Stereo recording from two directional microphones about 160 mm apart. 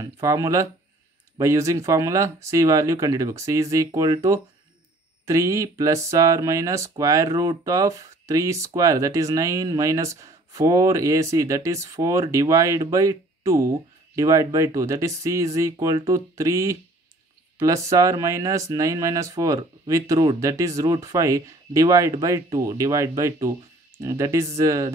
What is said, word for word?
Formula, by using formula, C value kandidibek. C is equal to three plus or minus square root of three square, that is nine, minus four A C, that is four, divide by two, divide by two, that is C is equal to three plus or minus nine minus four with root, that is root five, divide by two, divide by two, that is uh,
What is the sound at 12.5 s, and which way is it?
Speech, 20° right (ahead or behind).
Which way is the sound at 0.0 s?
20° right (ahead or behind).